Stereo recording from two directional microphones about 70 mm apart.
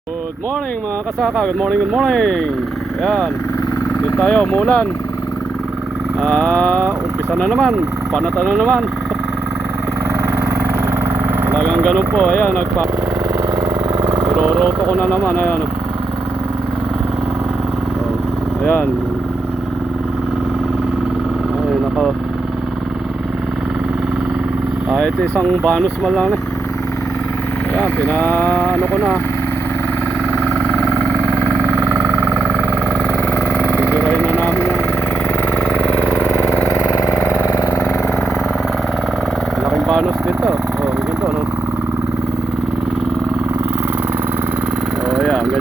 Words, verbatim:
Good morning mga kasaka, good morning, good morning. Ayan, dito tayo, umulan. Ah, uh, umpisa na naman, panata na naman. Talagang ganun po, ayan, nagpa Niroroto ko na naman, ayan. Ayan. Ay, naka kahit isang banus man lang eh. Ayan, pinaano ko na. Sigurahin na namin yan. Laking banus dito. Oh, ganito, no? Oh, ayan, ganyan.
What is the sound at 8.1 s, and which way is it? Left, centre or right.
Speech, centre.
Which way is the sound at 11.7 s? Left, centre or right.
Centre.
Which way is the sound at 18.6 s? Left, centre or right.
Left.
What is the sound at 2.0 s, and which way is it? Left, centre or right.
Speech, centre.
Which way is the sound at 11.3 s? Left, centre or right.
Right.